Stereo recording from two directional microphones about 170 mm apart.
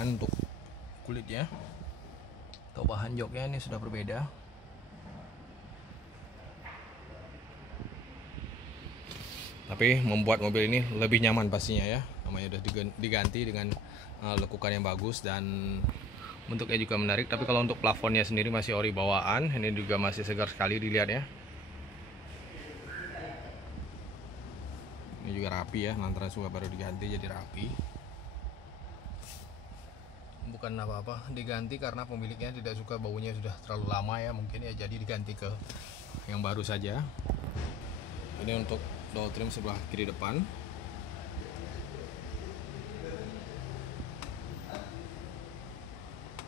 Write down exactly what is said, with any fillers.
Untuk kulitnya atau bahan joknya ini sudah berbeda. Tapi membuat mobil ini lebih nyaman pastinya ya. Namanya udah diganti dengan uh, lekukan yang bagus dan bentuknya juga menarik. Tapi kalau untuk plafonnya sendiri masih ori bawaan. Ini juga masih segar sekali dilihat ya. Ini juga rapi ya. Lantaran juga baru diganti jadi rapi. Bukan apa-apa, diganti karena pemiliknya tidak suka baunya sudah terlalu lama ya mungkin ya. Jadi diganti ke yang baru saja. Ini untuk door trim sebelah kiri depan.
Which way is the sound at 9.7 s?
5° left (ahead or behind).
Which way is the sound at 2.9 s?
15° left (ahead or behind).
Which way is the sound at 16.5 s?
20° left (ahead or behind).